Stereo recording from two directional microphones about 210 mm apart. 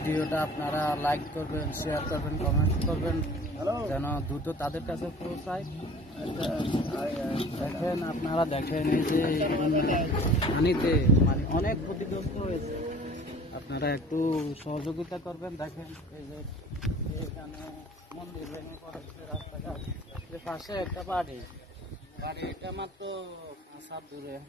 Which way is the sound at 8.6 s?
40° left (ahead or behind).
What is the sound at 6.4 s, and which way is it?
Speech, 25° left (ahead or behind).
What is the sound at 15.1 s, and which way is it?
Speech, 15° left (ahead or behind).